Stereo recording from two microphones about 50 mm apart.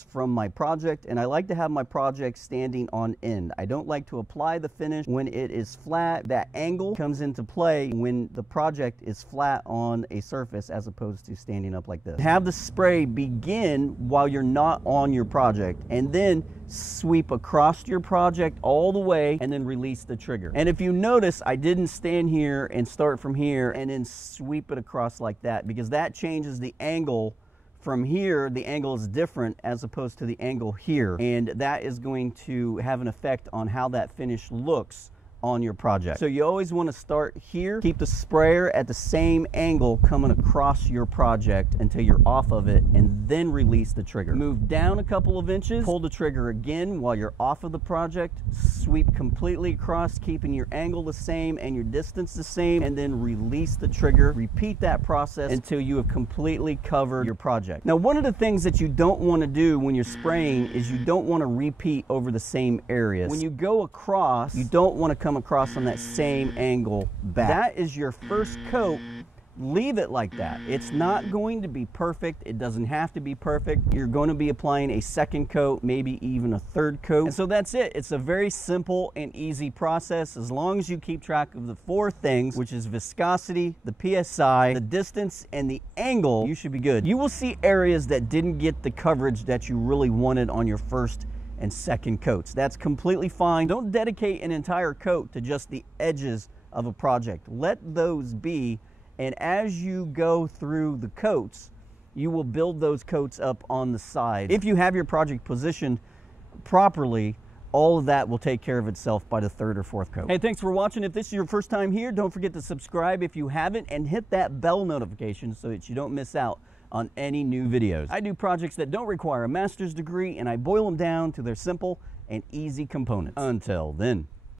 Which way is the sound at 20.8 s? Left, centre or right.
Right.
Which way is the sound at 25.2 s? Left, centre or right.
Right.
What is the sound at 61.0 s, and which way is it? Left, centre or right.
A man's voice, centre.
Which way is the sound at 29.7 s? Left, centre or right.
Right.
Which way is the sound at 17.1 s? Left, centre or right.
Right.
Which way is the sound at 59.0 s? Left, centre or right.
Centre.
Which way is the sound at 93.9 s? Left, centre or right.
Right.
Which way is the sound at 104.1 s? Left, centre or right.
Centre.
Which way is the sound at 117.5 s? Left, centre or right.
Centre.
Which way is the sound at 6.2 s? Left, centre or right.
Centre.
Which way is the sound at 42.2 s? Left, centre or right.
Right.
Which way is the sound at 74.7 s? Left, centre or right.
Centre.